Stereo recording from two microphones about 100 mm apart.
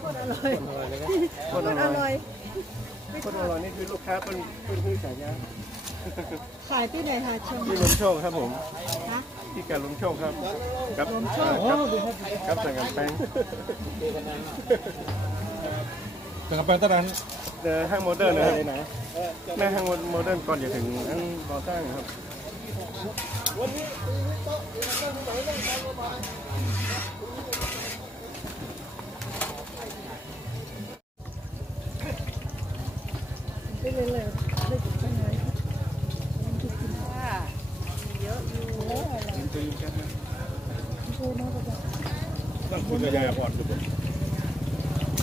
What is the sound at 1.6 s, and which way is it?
A woman's voice, 30° right (ahead or behind).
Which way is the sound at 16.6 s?
80° right.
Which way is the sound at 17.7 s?
20° right (ahead or behind).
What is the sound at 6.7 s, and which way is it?
A woman's voice, 35° right (ahead or behind).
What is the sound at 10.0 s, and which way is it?
Speech, 10° right (ahead or behind).